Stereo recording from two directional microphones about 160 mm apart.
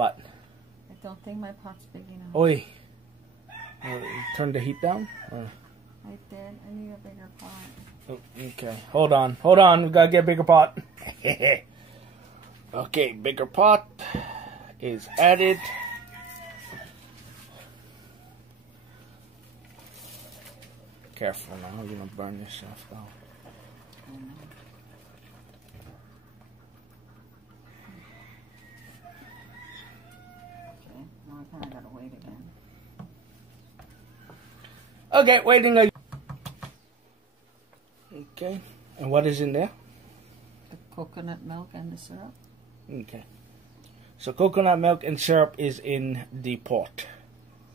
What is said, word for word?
What? I don't think my pot's big enough. Oi. Uh, turn the heat down? Or? I did. I need a bigger pot. Oh, okay. Hold on. Hold on. We gotta get a bigger pot. Okay, bigger pot is added. Careful now, you're gonna burn yourself down. Oh, no. Okay, now I kinda gotta wait again. Okay, waiting again. Okay, and what is in there? The coconut milk and the syrup. Okay, so coconut milk and syrup is in the pot.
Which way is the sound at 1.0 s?
20° right (ahead or behind).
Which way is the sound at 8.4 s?
30° right (ahead or behind).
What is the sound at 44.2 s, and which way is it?
Speech, 40° right (ahead or behind).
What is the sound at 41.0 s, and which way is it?
Speech, 30° right (ahead or behind).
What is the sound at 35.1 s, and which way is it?
A man's voice, 30° right (ahead or behind).